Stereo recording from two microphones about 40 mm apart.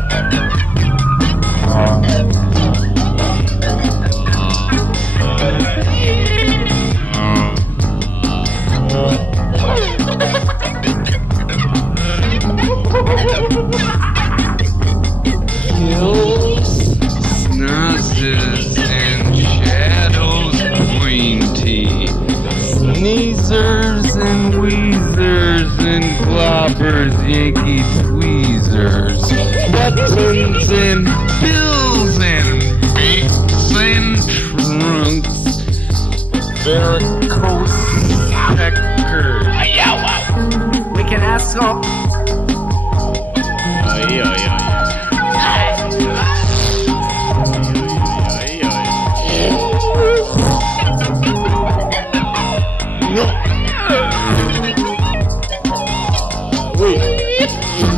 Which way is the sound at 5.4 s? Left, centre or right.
Left.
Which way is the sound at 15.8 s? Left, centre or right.
Left.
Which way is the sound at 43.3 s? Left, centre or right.
Left.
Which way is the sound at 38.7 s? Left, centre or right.
Left.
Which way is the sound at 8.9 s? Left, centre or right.
Left.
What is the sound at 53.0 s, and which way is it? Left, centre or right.
Music, left.